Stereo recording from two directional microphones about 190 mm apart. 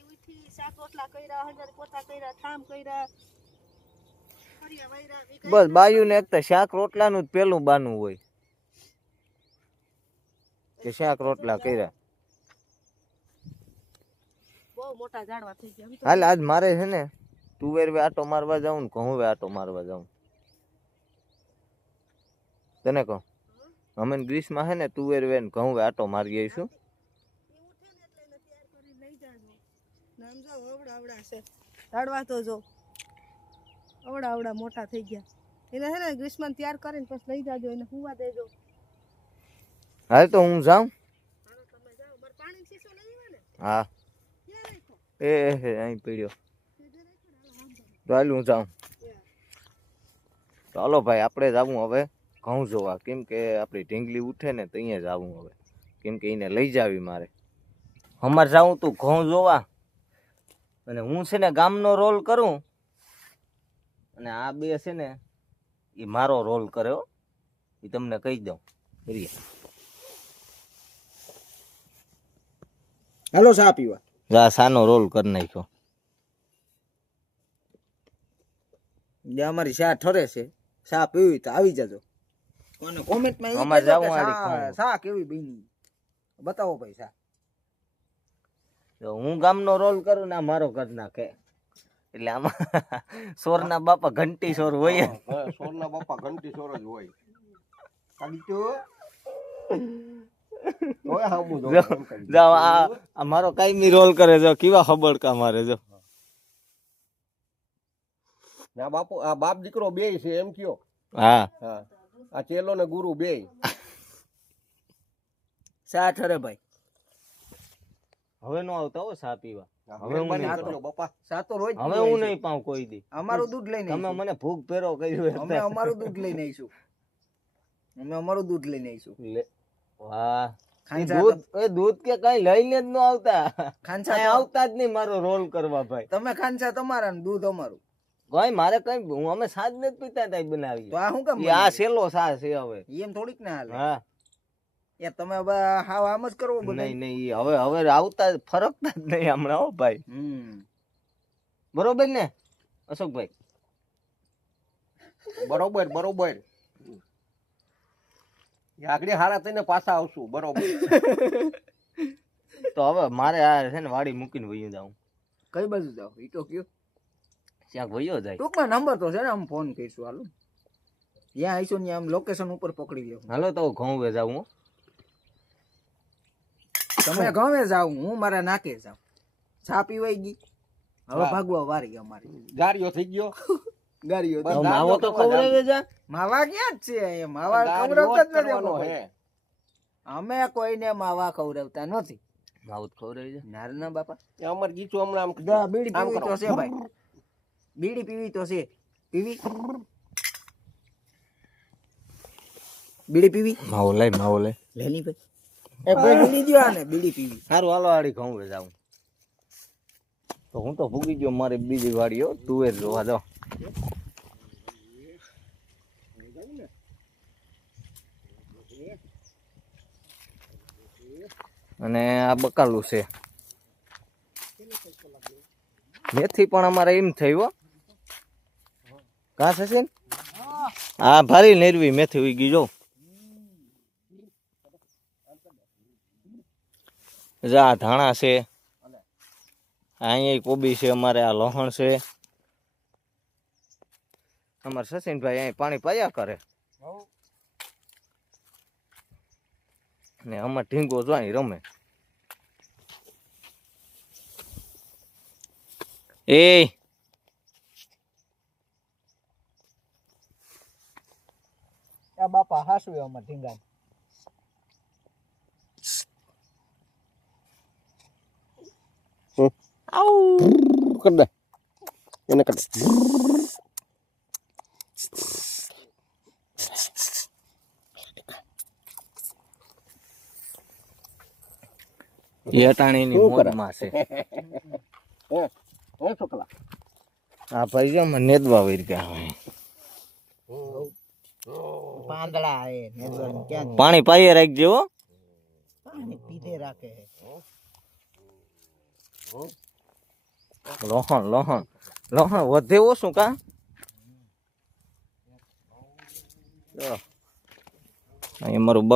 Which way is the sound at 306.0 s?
10° left (ahead or behind).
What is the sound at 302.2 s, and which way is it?
Speech, 10° right (ahead or behind).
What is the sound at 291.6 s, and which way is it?
Speech, 50° right (ahead or behind).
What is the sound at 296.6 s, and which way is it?
Speech, 20° right (ahead or behind).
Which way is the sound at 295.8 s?
20° right (ahead or behind).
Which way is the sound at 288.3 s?
10° right (ahead or behind).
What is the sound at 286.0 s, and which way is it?
Speech, 25° left (ahead or behind).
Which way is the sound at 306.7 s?
Centre (ahead or behind).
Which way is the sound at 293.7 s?
10° right (ahead or behind).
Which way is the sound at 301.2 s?
10° right (ahead or behind).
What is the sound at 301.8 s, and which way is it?
Chewing, 5° left (ahead or behind).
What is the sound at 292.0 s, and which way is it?
Speech, 30° right (ahead or behind).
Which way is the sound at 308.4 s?
15° right (ahead or behind).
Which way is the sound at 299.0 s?
5° left (ahead or behind).